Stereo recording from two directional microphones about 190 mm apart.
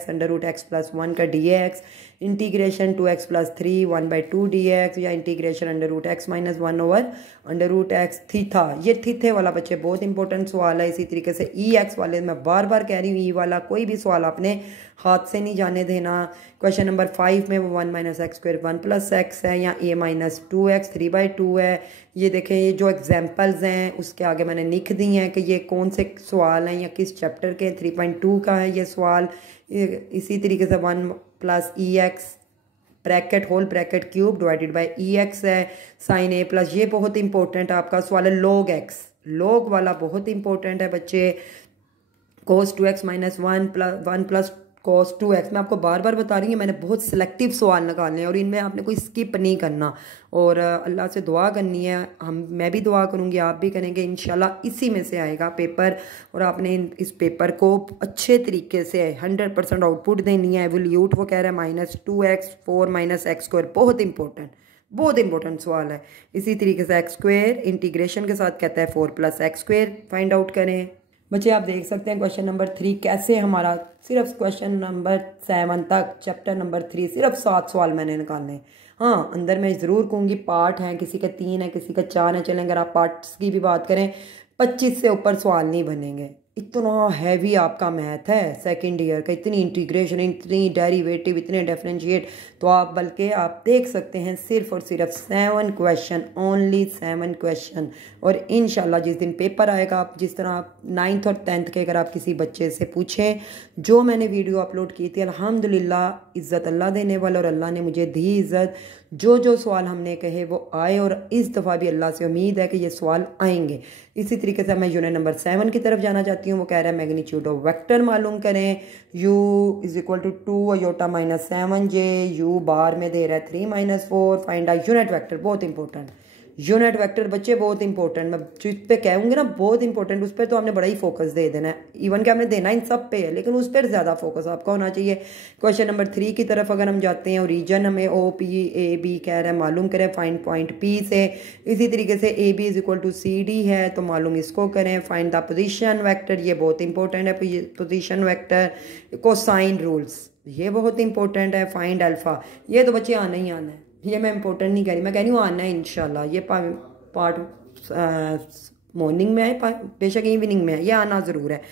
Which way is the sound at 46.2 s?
40° right (ahead or behind).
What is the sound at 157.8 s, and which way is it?
A woman's voice, 45° right (ahead or behind).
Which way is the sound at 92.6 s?
30° right (ahead or behind).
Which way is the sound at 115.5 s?
35° right (ahead or behind).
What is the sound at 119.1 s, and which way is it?
Speech, 20° right (ahead or behind).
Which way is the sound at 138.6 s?
35° right (ahead or behind).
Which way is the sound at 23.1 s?
40° right (ahead or behind).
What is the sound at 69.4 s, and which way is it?
Speech, 50° right (ahead or behind).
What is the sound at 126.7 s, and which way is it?
Speech, 30° right (ahead or behind).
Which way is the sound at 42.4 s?
40° right (ahead or behind).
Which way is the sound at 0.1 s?
30° right (ahead or behind).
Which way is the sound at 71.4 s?
30° right (ahead or behind).